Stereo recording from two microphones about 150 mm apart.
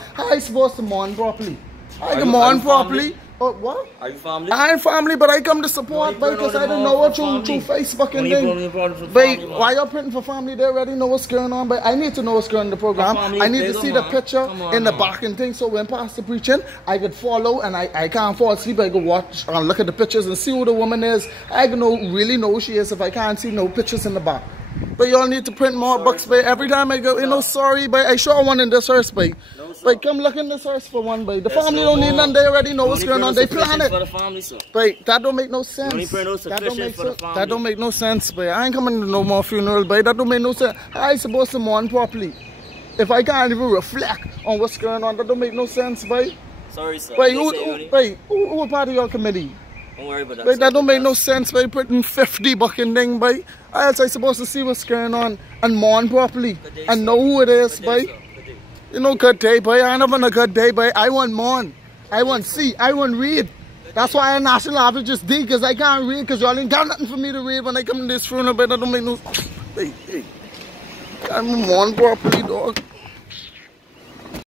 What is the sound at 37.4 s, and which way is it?
Speech, 15° right (ahead or behind).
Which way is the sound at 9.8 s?
30° right (ahead or behind).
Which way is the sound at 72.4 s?
35° right (ahead or behind).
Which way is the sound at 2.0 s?
10° right (ahead or behind).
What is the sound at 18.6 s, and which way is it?
Speech, 30° right (ahead or behind).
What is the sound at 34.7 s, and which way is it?
Speech, 10° right (ahead or behind).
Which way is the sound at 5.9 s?
30° right (ahead or behind).